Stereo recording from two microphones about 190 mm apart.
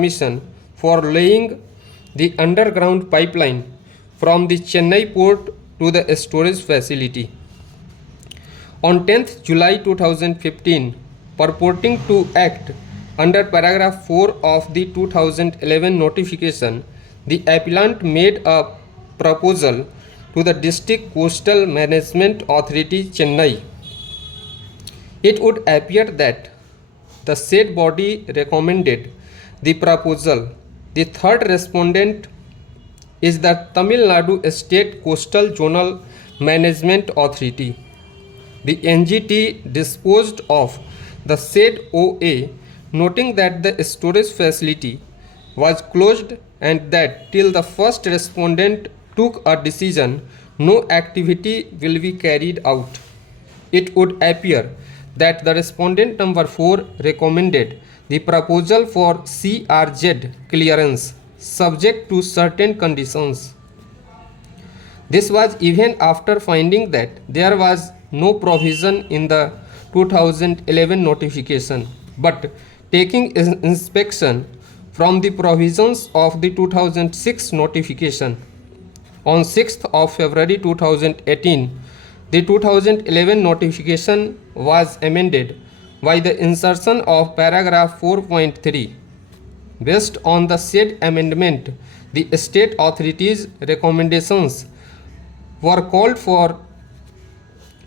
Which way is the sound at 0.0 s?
55° left (ahead or behind).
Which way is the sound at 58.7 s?
55° left (ahead or behind).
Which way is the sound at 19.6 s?
55° left (ahead or behind).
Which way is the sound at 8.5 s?
50° left (ahead or behind).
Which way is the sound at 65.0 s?
60° left (ahead or behind).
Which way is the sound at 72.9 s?
60° left (ahead or behind).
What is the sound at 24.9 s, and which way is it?
Speech, 60° left (ahead or behind).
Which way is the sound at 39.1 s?
55° left (ahead or behind).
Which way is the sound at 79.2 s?
60° left (ahead or behind).